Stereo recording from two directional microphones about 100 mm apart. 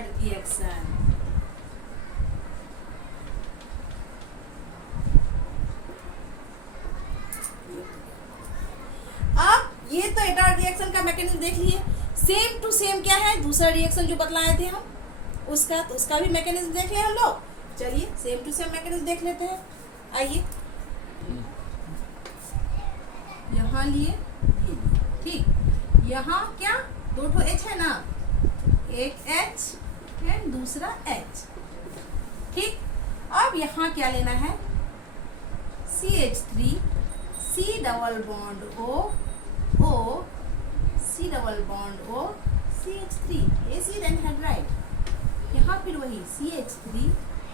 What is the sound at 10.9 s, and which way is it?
A woman's voice, 75° left (ahead or behind).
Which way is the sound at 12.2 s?
65° left (ahead or behind).